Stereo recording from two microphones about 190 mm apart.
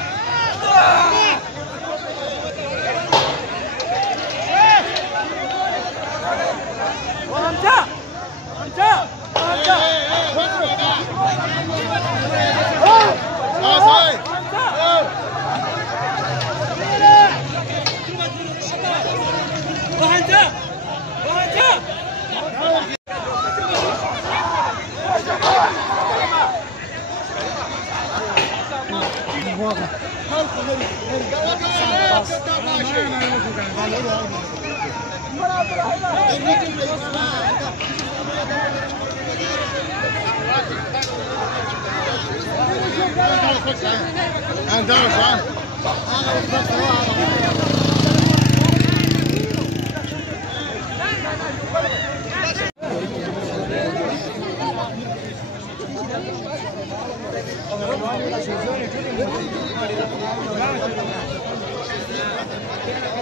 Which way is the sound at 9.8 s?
35° right (ahead or behind).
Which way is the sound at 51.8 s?
25° right (ahead or behind).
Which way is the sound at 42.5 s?
60° left (ahead or behind).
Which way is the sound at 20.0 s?
55° right (ahead or behind).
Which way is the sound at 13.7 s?
30° right (ahead or behind).